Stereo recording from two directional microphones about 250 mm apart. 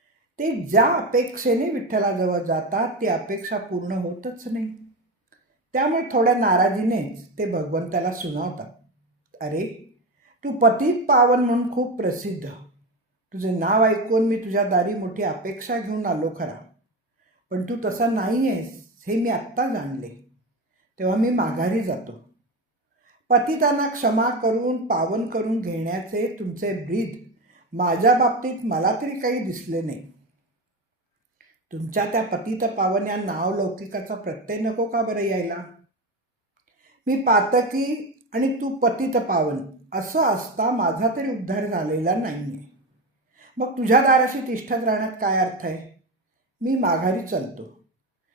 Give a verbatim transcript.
ते ज्या अपेक्षेने विठ्ठलाजवळ जातात ती अपेक्षा पूर्ण होतच नाही. त्यामुळे थोड्या नाराजीनेच ते भगवंताला सुनावतात, अरे तू पतित पावन म्हणून खूप प्रसिद्ध, तुझे नाव ऐकून मी तुझ्या दारी मोठी अपेक्षा घेऊन आलो खरा, पण तू तसा नाही आहेस हे मी आत्ता जाणले, तेव्हा मी माघारी जातो. पतितांना क्षमा करून पावन करून घेण्याचे तुमचे ब्रीद माझ्या बाबतीत मला तरी काही दिसले नाही. तुमच्या त्या पतित पावन या नाव लौकिकाचा प्रत्यय नको का बरं यायला? मी पातकी आणि तू पतित पावन असं असता माझा तरी उद्धार झालेला नाही आहे. मग तुझ्या दाराशी तिष्ठत राहण्यात काय अर्थ आहे? मी माघारी चालतो.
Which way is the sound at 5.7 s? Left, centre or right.
Right.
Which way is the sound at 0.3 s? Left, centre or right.
Right.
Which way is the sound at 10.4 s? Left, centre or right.
Right.